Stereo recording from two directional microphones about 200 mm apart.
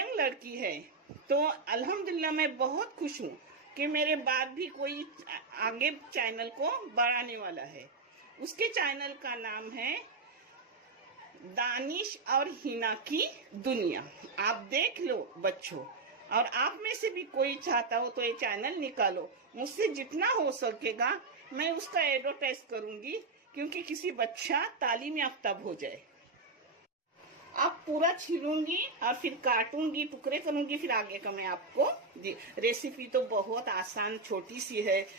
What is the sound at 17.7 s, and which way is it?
A woman's voice, 50° right (ahead or behind).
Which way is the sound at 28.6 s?
45° right (ahead or behind).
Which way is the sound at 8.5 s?
50° right (ahead or behind).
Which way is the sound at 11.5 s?
50° right (ahead or behind).